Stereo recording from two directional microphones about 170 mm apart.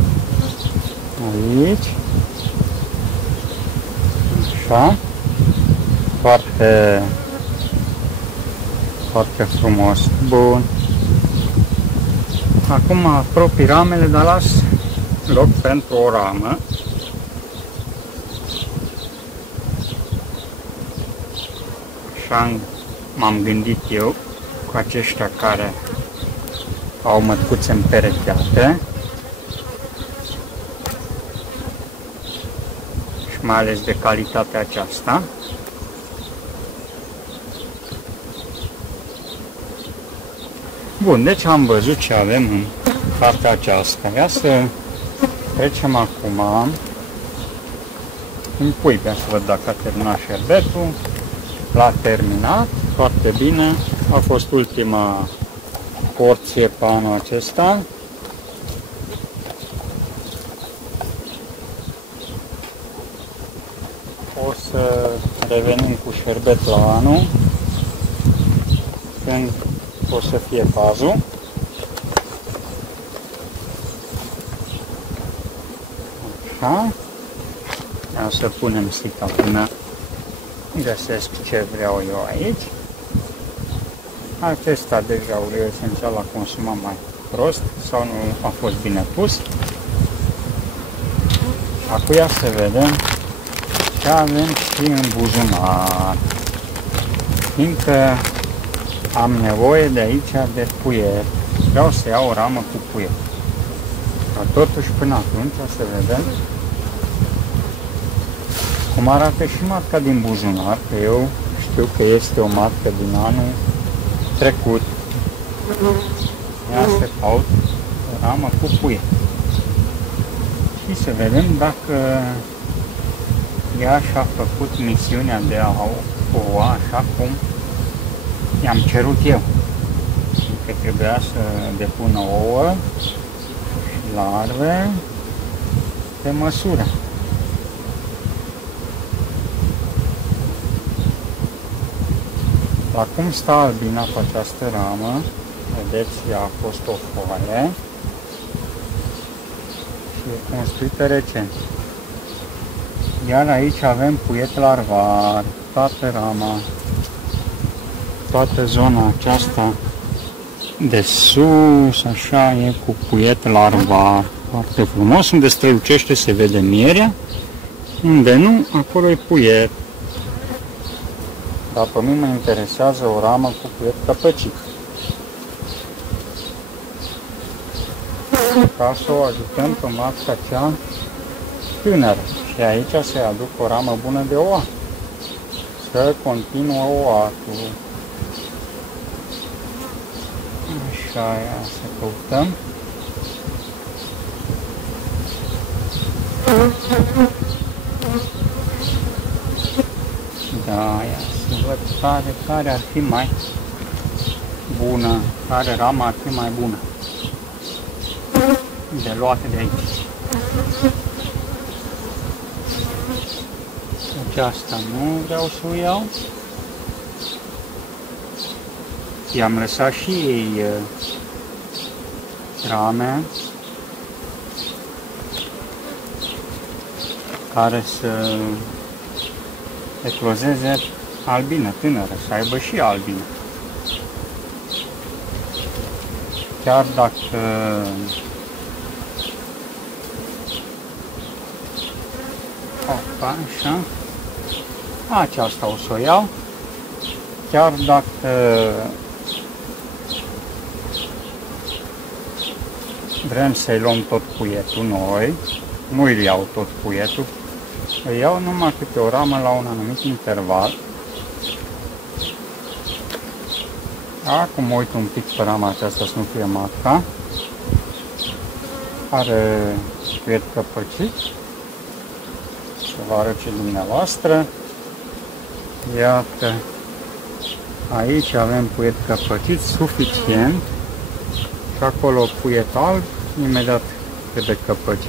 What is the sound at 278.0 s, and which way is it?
Speech, 20° right (ahead or behind).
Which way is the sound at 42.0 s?
50° right (ahead or behind).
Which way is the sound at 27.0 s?
25° right (ahead or behind).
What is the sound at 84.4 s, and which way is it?
Speech, 15° right (ahead or behind).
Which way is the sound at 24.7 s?
15° right (ahead or behind).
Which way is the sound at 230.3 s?
10° right (ahead or behind).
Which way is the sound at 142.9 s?
25° right (ahead or behind).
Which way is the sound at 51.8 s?
20° right (ahead or behind).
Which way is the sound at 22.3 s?
15° right (ahead or behind).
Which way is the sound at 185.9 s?
20° right (ahead or behind).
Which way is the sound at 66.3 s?
35° right (ahead or behind).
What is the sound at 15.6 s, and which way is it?
Speech, 10° right (ahead or behind).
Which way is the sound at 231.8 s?
5° right (ahead or behind).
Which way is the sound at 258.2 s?
15° right (ahead or behind).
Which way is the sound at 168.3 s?
45° right (ahead or behind).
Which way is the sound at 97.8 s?
15° right (ahead or behind).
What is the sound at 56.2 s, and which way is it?
Speech, 35° right (ahead or behind).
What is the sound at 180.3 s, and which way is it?
Speech, 20° right (ahead or behind).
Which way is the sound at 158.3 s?
30° right (ahead or behind).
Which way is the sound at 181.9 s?
25° right (ahead or behind).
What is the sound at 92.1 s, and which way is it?
Speech, 10° right (ahead or behind).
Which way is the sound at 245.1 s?
10° right (ahead or behind).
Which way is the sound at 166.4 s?
35° right (ahead or behind).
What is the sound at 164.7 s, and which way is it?
Speech, 35° right (ahead or behind).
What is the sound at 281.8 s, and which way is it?
Speech, 20° right (ahead or behind).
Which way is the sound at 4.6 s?
20° right (ahead or behind).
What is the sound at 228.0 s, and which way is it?
Speech, 5° right (ahead or behind).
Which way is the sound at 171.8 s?
20° right (ahead or behind).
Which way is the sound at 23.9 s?
15° right (ahead or behind).